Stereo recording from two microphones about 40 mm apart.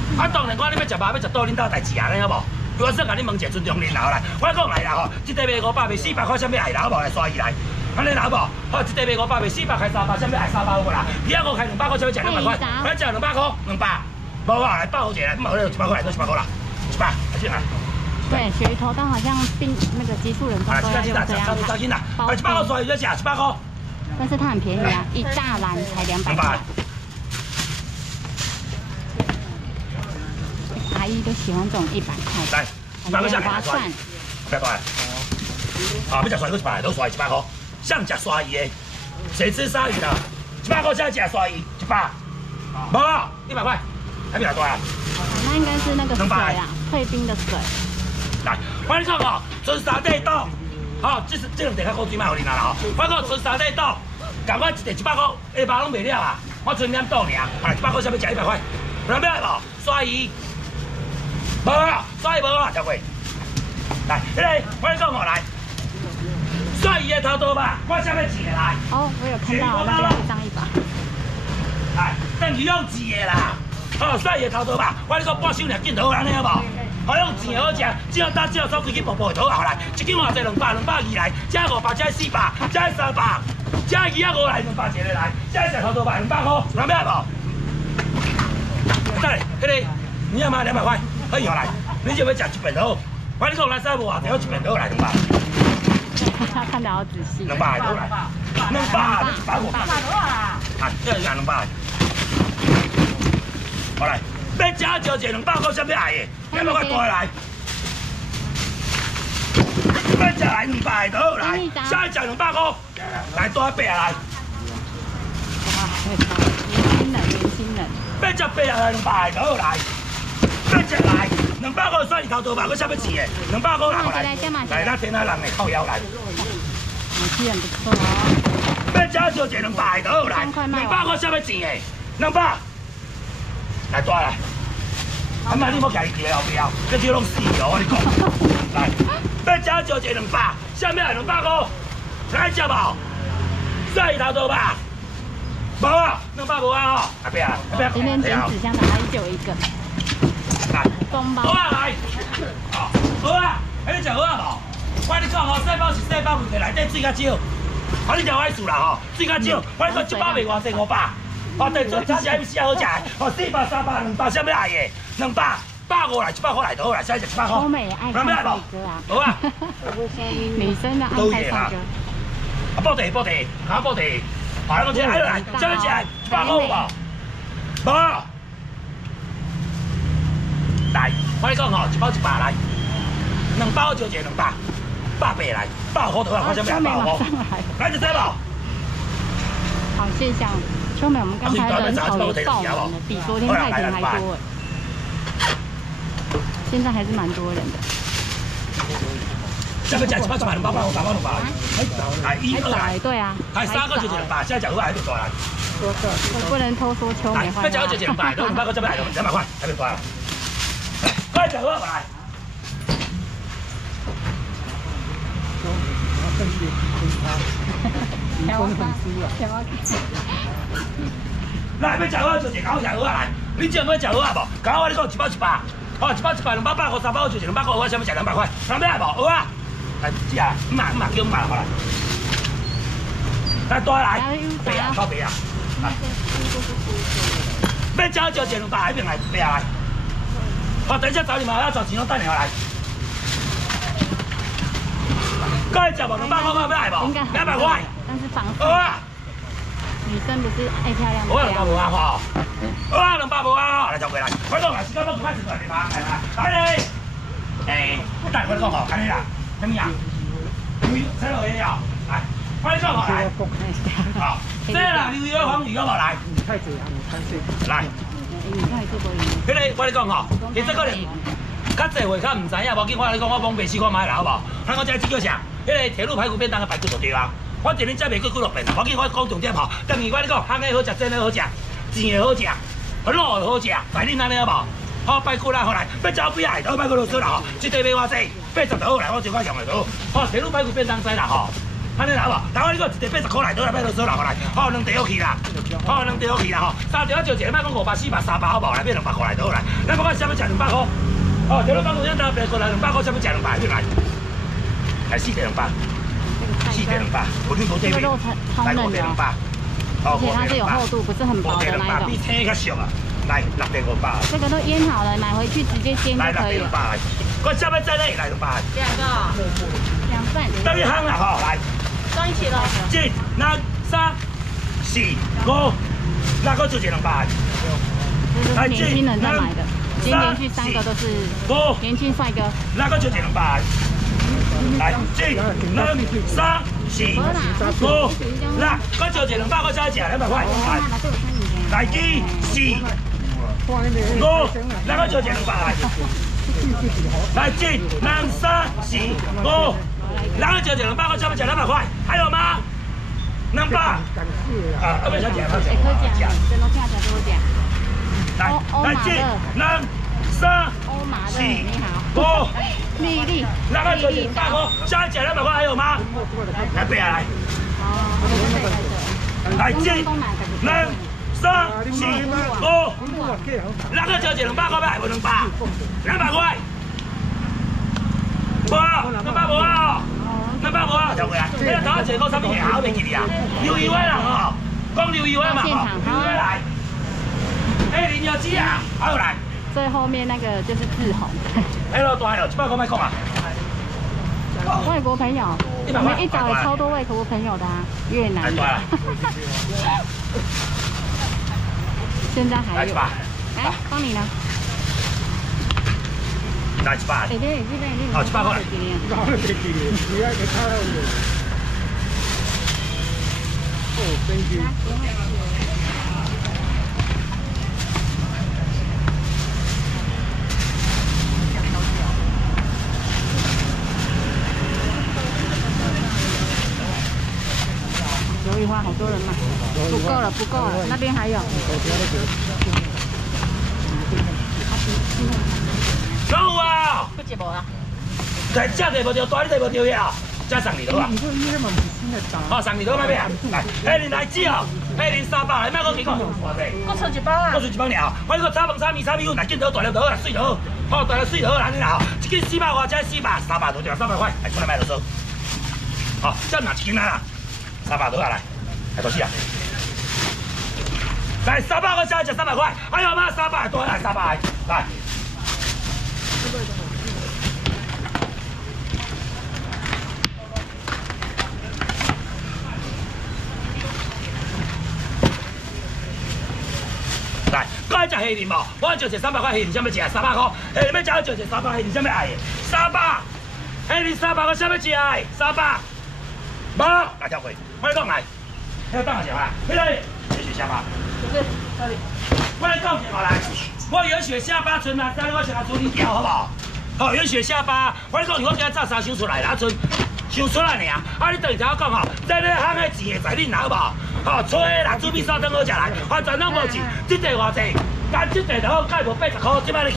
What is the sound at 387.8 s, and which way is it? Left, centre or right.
Speech, centre.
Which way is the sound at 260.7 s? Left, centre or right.
Centre.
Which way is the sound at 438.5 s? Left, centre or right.
Left.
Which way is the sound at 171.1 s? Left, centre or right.
Left.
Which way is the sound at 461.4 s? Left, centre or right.
Left.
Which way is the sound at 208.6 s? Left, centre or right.
Left.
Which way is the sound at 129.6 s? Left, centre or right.
Left.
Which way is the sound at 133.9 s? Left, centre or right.
Left.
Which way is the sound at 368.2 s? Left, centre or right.
Left.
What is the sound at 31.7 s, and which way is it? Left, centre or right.
Speech, left.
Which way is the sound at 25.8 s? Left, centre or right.
Centre.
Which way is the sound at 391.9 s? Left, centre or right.
Left.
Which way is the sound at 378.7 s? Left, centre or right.
Left.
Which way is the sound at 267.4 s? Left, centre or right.
Centre.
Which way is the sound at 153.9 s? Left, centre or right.
Centre.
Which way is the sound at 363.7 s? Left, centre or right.
Left.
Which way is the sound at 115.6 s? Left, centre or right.
Centre.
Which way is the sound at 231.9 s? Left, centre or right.
Left.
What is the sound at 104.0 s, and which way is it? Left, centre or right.
Speech, centre.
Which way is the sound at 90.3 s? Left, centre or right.
Centre.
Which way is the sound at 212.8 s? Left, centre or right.
Centre.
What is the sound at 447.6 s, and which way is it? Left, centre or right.
A man's voice, centre.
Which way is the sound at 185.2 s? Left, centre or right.
Centre.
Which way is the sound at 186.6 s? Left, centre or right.
Left.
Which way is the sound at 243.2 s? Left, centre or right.
Left.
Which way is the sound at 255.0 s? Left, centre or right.
Centre.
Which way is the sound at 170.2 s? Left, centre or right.
Left.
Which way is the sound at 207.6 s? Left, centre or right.
Left.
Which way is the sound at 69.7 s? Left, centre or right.
Left.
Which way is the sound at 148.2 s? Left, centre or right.
Centre.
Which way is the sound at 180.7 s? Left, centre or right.
Left.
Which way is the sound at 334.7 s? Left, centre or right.
Centre.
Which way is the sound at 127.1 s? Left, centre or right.
Left.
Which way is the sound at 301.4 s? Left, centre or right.
Left.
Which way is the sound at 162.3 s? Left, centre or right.
Left.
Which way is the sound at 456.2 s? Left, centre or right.
Left.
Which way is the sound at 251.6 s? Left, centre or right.
Left.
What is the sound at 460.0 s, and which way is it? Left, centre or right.
Vehicle, left.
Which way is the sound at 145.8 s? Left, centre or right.
Left.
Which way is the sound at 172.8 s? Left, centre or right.
Left.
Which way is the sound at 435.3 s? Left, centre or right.
Left.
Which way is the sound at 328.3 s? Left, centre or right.
Left.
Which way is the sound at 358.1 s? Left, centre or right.
Left.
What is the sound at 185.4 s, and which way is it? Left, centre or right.
Speech, centre.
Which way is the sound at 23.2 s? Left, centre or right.
Centre.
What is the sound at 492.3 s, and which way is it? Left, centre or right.
A man's voice, centre.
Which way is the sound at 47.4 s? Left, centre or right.
Left.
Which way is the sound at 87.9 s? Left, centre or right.
Centre.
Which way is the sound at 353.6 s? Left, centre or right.
Left.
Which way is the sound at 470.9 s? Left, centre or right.
Centre.